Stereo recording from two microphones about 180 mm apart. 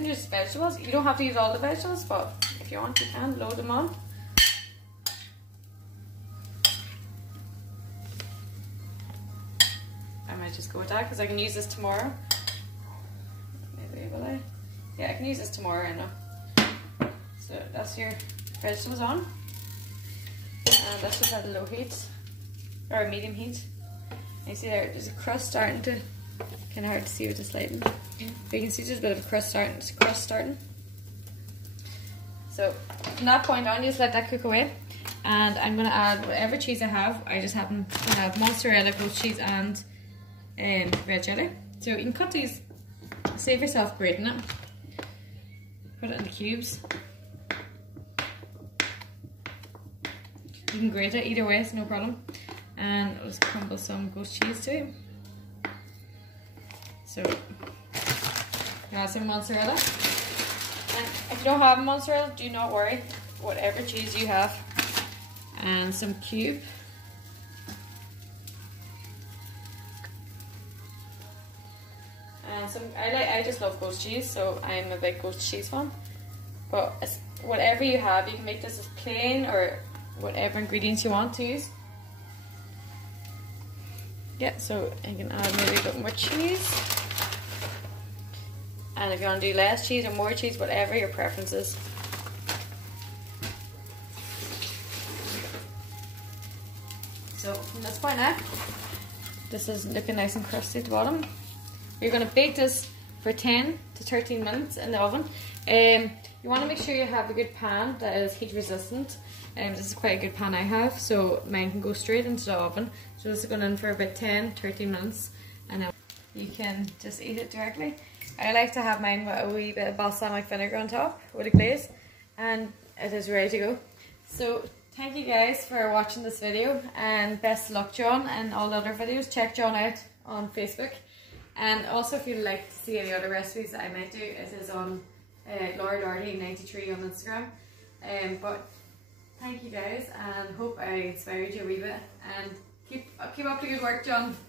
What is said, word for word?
Just vegetables. You don't have to use all the vegetables, but if you want, you can load them on. I might just go with that because I can use this tomorrow. Maybe will I? Yeah, I can use this tomorrow. I know. So that's your vegetables on. And that's just at a low heat or a medium heat. And you see there, there's a crust starting to. Kind of hard to see with this lighting. But you can see there's a bit of a crust starting. It's a crust starting. So from that point on, you just let that cook away. And I'm going to add whatever cheese I have. I just happen to have mozzarella, goat cheese, and um, red cheddar. So you can cut these. Save yourself grating it. Put it in the cubes. You can grate it either way, it's no problem. And I'll just crumble some goat cheese to it. So, add some mozzarella. And if you don't have mozzarella, do not worry. Whatever cheese you have. And some cube. And some, I like, I just love goat cheese, so I'm a big goat cheese fan. But it's, whatever you have, you can make this as plain or whatever ingredients you want to use. Yeah, so you can add maybe a bit more cheese. And if you want to do less cheese or more cheese, whatever your preference is. So from this point now, this is looking nice and crusty at the bottom. You're going to bake this for ten to thirteen minutes in the oven. Um, you want to make sure you have a good pan that is heat resistant. Um, this is quite a good pan I have, so mine can go straight into the oven. So this is going in for about ten to thirteen minutes, and then you can just eat it directly. I like to have mine with a wee bit of balsamic vinegar on top with a glaze, and it is ready to go. So thank you guys for watching this video, and best of luck John and all the other videos. Check John out on Facebook, and also if you'd like to see any other recipes that I might do, it is on uh, Laura Doherty ninety-three on Instagram. Um, but thank you guys, and hope I inspired you a wee bit, and keep keep up the good work, John.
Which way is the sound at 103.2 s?
55° left (ahead or behind).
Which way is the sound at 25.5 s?
50° left (ahead or behind).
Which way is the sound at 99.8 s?
50° left (ahead or behind).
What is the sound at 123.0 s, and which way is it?
A woman's voice, 15° left (ahead or behind).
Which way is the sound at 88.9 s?
45° left (ahead or behind).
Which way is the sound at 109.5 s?
60° left (ahead or behind).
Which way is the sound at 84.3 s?
35° left (ahead or behind).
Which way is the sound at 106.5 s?
55° left (ahead or behind).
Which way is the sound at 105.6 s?
40° left (ahead or behind).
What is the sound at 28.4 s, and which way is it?
Speech, 60° left (ahead or behind).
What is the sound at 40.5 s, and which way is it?
Speech, 75° left (ahead or behind).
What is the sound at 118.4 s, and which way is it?
A woman's voice, 10° left (ahead or behind).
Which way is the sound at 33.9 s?
45° left (ahead or behind).